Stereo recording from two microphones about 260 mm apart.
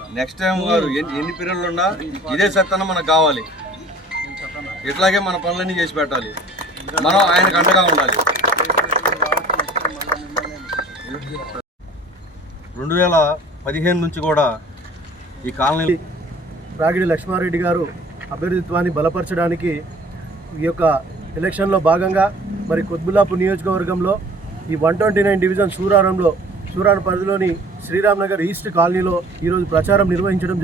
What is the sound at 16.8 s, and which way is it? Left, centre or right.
Speech, centre.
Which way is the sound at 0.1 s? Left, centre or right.
Centre.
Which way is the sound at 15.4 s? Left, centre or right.
Centre.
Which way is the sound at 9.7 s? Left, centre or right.
Right.